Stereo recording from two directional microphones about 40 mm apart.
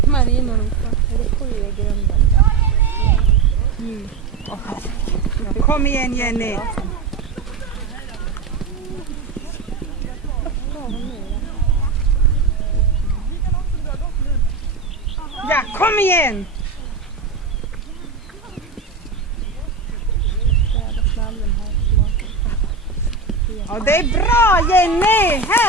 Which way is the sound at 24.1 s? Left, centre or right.
Left.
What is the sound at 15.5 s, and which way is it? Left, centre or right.
Speech, left.